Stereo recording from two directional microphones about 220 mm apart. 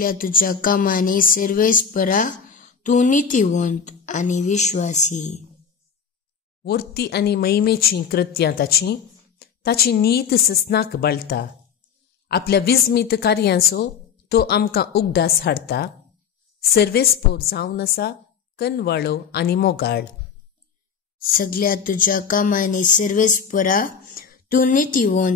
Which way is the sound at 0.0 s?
40° left (ahead or behind).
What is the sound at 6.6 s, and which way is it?
Speech, 45° left (ahead or behind).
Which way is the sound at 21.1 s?
40° left (ahead or behind).